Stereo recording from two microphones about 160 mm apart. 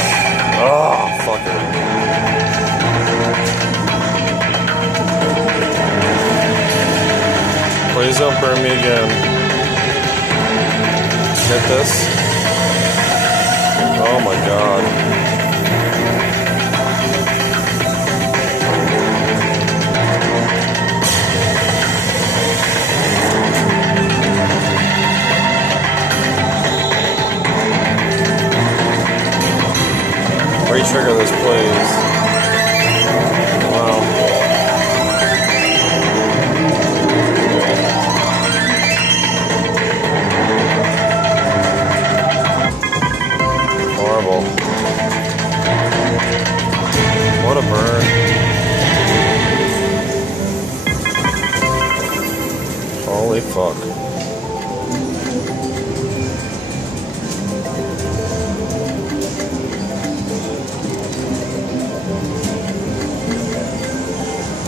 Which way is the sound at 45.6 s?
10° right (ahead or behind).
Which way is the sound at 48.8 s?
15° right (ahead or behind).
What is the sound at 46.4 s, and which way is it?
Music, 15° left (ahead or behind).